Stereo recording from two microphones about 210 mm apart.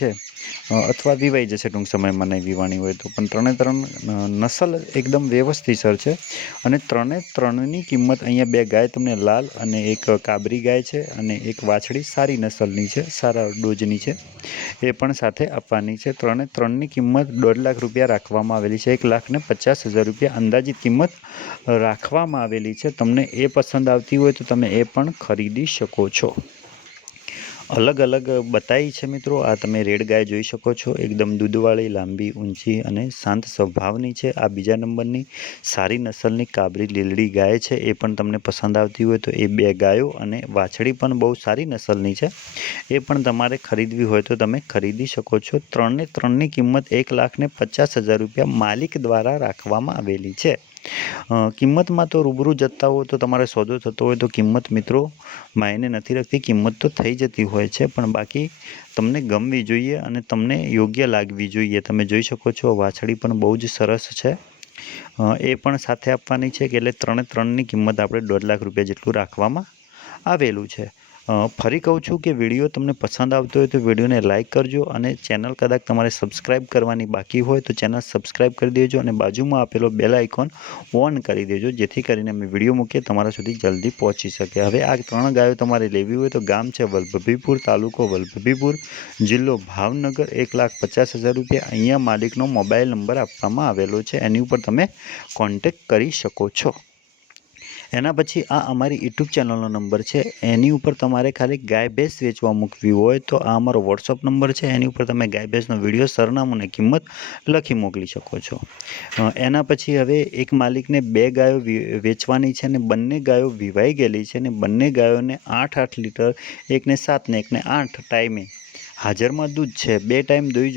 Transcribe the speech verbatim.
છે અથવા વિવાઈ જશે ટૂંક સમયમાં નહીં વિવાણી હોય તો, પણ ત્રણે ત્રણ નસલ એકદમ વ્યવસ્થિતસર છે. અને ત્રણે ત્રણની કિંમત અહીંયા બે ગાય તમને લાલ અને એક કાબરી ગાય છે અને એક વાછડી સારી નસલની છે, સારા ડોજની છે, એ પણ સાથે આપવાની છે. ત્રણે ત્રણની કિંમત દોઢ લાખ રૂપિયા રાખવામાં આવેલી છે. એક લાખ ને પચાસ હજાર રૂપિયા અંદાજિત કિંમત રાખવામાં આવેલી છે. તમને એ પસંદ આવતી હોય તો તમે એ પણ ખરીદી શકો છો. અલગ અલગ બતાવી છે મિત્રો. આ તમે રેડ ગાય જોઈ શકો છો, એકદમ દૂધવાળી, લાંબી, ઊંચી અને શાંત સ્વભાવની છે. આ બીજા નંબરની સારી નસલની કાબરી લીલડી ગાય છે, એ પણ તમને પસંદ આવતી હોય તો એ બે ગાયો અને વાછડી પણ બહુ સારી નસલની છે, એ પણ તમારે ખરીદવી હોય તો તમે ખરીદી શકો છો. ત્રણને ત્રણની કિંમત એક લાખ ને પચાસ હજાર રૂપિયા માલિક દ્વારા રાખવામાં આવેલી છે. કિંમતમાં તો રૂબરૂ જતા હોય તો તમારે સોદો થતો હોય તો કિંમત મિત્રો માયને નથી રાખતી, કિંમત તો થઈ જતી હોય છે, પણ બાકી તમને ગમવી જોઈએ અને તમને યોગ્ય લાગવી જોઈએ. તમે જોઈ શકો છો વાછડી પણ બહુ જ સરસ છે, એ પણ સાથે આપવાની છે. કે એટલે ત્રણે ત્રણની કિંમત આપણે દોઢ લાખ રૂપિયા જેટલું રાખવામાં આવેલું છે. ફરી કહું છું કે વિડીયો તમને પસંદ આવતો હોય તો વિડીયોને લાઇક કરજો અને ચેનલ કદાચ તમારે સબસ્ક્રાઈબ કરવાની બાકી હોય તો ચેનલ સબસ્ક્રાઈબ કરી દેજો અને બાજુમાં આપેલો બેલ આઇકોન ઓન કરી દેજો, જેથી કરીને અમે વિડીયો મૂકીએ તમારા સુધી જલ્દી પહોંચી શકે. હવે આ ત્રણ ગાયો તમારે લેવી હોય તો ગામ છે વલ્લભીપુર, તાલુકો વલ્લભીપુર, જિલ્લો ભાવનગર. એક લાખ પચાસ હજાર રૂપિયા અહીંયા માલિકનો મોબાઈલ નંબર આપવામાં આવેલો છે, એની ઉપર તમે કોન્ટેક્ટ કરી શકો છો. એના પછી આ અમારી યુટ્યુબ ચેનલનો નંબર છે, એની ઉપર તમારે ખાલી ગાય ભેંસ વેચવા મૂકવી હોય તો આ અમારો વોટ્સઅપ નંબર છે, એની ઉપર તમે ગાય ભેંસનો વિડીયો, સરનામું અને કિંમત લખી મોકલી શકો છો. એના પછી હવે એક માલિકને બે ગાયો વેચવાની છે અને બંને ગાયો વિવાઈ ગયેલી છે અને બંને ગાયોને આઠ આઠ લીટર, એકને સાત ને એકને આઠ ટાઈમે હાજરમાં દૂધ છે, બે ટાઈમ દૂધ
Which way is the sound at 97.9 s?
45° left (ahead or behind).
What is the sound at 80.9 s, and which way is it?
Speech, 45° left (ahead or behind).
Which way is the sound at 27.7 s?
45° left (ahead or behind).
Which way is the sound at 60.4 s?
45° left (ahead or behind).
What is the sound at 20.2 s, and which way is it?
Speech, 45° left (ahead or behind).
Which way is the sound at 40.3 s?
45° left (ahead or behind).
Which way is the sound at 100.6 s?
45° left (ahead or behind).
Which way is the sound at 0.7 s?
45° left (ahead or behind).